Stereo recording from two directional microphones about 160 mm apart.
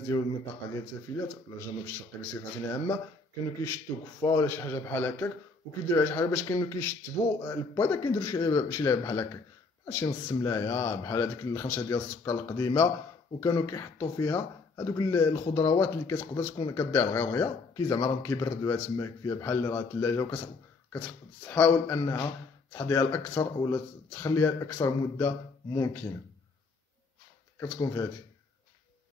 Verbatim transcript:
ديال المنطقه ديال تافيلات ولا الجنوب الشرقي بصفه عامه كانوا كيشدوا كفه ولا شي حاجه بحال هكاك وكيديروا شي حاجه باش كانوا كيشتبوا البوا هذا كيديروا شي شي لعب بحال هكاك شي نص ملايه بحال هذيك الخنشه ديال السكر القديمه وكانوا كيحطوا فيها هذوك الخضروات اللي كتقدر تكون كدير غير كي زعما راهم كيبردوها تما فيها بحال راه الثلاجه وكتحاول انها تحضيها الاكثر ولا تخليها اكثر مده ممكنه كتكون في هذه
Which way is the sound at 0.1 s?
20° left (ahead or behind).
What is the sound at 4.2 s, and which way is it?
Speech, 15° left (ahead or behind).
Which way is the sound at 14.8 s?
20° left (ahead or behind).